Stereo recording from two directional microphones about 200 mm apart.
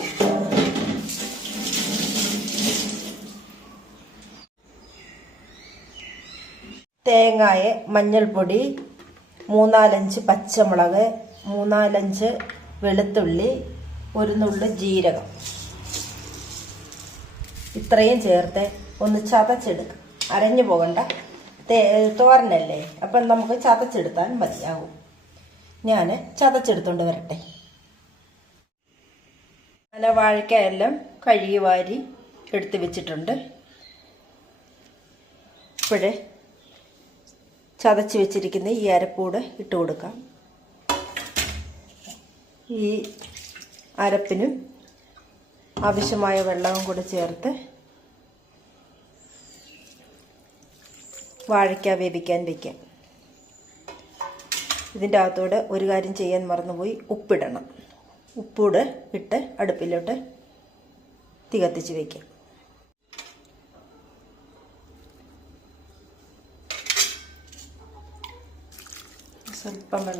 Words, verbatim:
തേങ്ങായ, മഞ്ഞൾപ്പൊടി, മൂന്നാലഞ്ച് പച്ചമുളക്, മൂന്നാലഞ്ച് വെളുത്തുള്ളി, ഒരു നുള്ളു ജീരകം, ഇത്രയും ചേർത്ത് ഒന്ന് ചതച്ചെടുക്കും. അരഞ്ഞു പോകണ്ട, തേ തോരനല്ലേ, അപ്പം നമുക്ക് ചതച്ചെടുത്താൽ മതിയാവും. ഞാൻ ചതച്ചെടുത്തോണ്ട് വരട്ടെ. ഞാൻ വാഴയ്ക്കായെല്ലാം കഴുകി വാരി എടുത്ത് വെച്ചിട്ടുണ്ട്. ഇപ്പോഴേ ചതച്ച് വെച്ചിരിക്കുന്ന ഈ അരപ്പൂടെ ഇട്ട് കൊടുക്കാം. ഈ അരപ്പിനും ആവശ്യമായ വെള്ളവും കൂടെ ചേർത്ത് വാഴയ്ക്ക വേവിക്കാൻ വയ്ക്കാം. ഇതിൻ്റെ അകത്തോടെ ഒരു കാര്യം ചെയ്യാൻ മറന്നുപോയി, ഉപ്പിടണം. ഉപ്പൂടെ ഇട്ട് അടുപ്പിലോട്ട് തീ കത്തിച്ച് വയ്ക്കാം. സ്വല്പം വെള്ളം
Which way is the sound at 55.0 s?
5° right (ahead or behind).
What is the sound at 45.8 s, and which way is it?
Speech, 15° right (ahead or behind).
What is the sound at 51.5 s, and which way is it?
Speech, centre (ahead or behind).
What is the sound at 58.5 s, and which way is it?
Speech, 5° right (ahead or behind).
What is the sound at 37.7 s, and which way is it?
A woman's voice, centre (ahead or behind).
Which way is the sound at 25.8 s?
20° right (ahead or behind).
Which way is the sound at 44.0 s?
10° right (ahead or behind).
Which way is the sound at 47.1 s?
10° right (ahead or behind).